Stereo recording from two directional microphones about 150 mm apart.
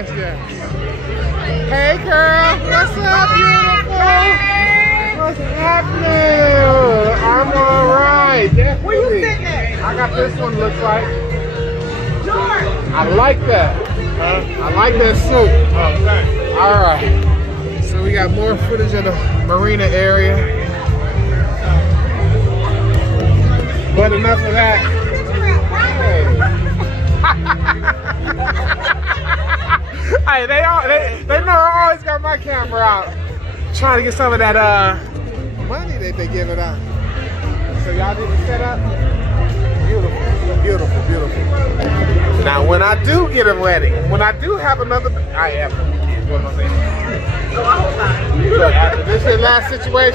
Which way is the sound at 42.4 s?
20° right (ahead or behind).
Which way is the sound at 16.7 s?
35° right (ahead or behind).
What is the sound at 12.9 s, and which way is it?
Speech, 35° right (ahead or behind).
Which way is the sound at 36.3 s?
25° right (ahead or behind).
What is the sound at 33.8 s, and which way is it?
A man's voice, 30° right (ahead or behind).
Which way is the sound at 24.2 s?
20° right (ahead or behind).